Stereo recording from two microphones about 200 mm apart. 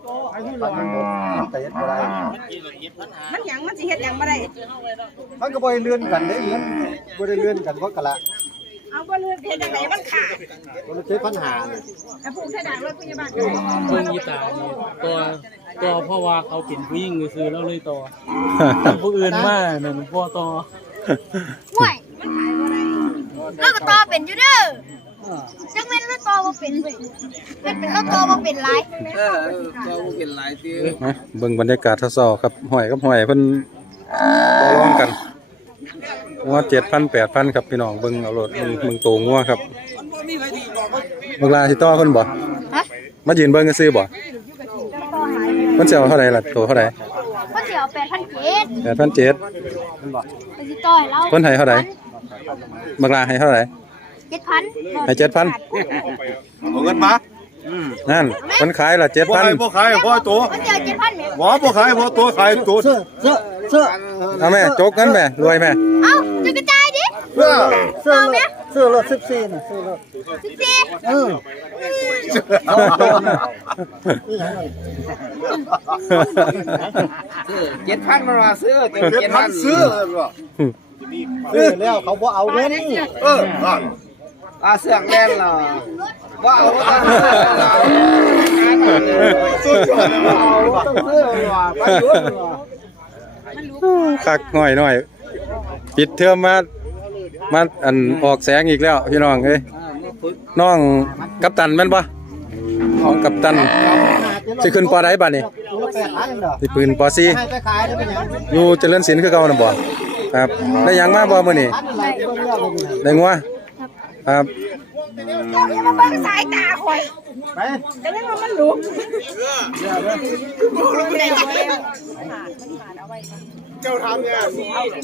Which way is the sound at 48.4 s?
20° left (ahead or behind).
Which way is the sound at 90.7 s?
Centre (ahead or behind).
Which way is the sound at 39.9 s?
45° right (ahead or behind).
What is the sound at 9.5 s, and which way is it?
Speech, 35° right (ahead or behind).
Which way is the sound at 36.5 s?
10° left (ahead or behind).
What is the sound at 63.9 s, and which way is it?
Speech, 60° left (ahead or behind).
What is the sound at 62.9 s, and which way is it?
A man's voice, 30° right (ahead or behind).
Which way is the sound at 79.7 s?
10° left (ahead or behind).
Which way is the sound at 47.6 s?
Centre (ahead or behind).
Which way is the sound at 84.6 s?
55° left (ahead or behind).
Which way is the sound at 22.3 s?
40° left (ahead or behind).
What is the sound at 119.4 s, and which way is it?
Speech, 55° right (ahead or behind).